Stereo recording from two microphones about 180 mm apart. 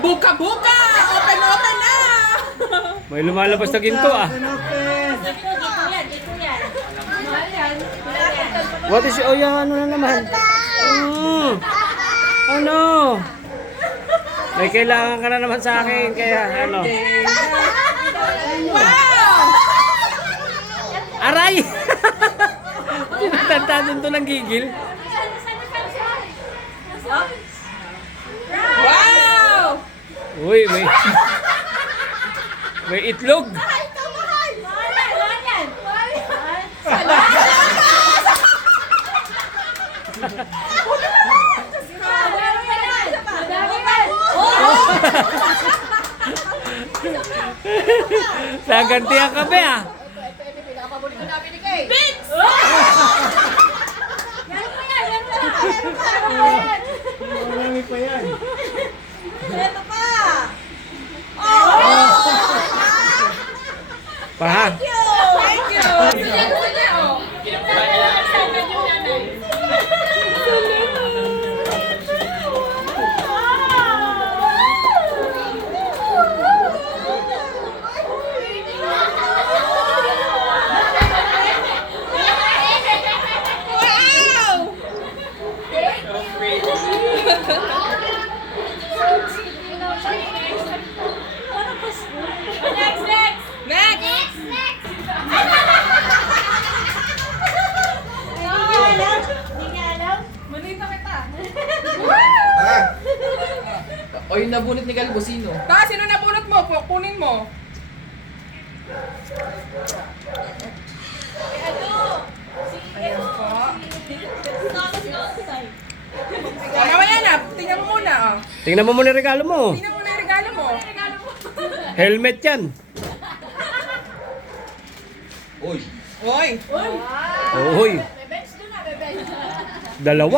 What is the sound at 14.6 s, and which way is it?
A child's voice, 10° right (ahead or behind).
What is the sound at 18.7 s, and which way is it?
Children playing, 35° left (ahead or behind).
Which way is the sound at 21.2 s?
5° right (ahead or behind).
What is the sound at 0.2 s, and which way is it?
Speech, 35° left (ahead or behind).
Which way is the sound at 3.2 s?
10° right (ahead or behind).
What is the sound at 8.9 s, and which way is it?
A child's voice, 15° right (ahead or behind).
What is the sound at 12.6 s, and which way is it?
A child's voice, 10° right (ahead or behind).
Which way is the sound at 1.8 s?
30° left (ahead or behind).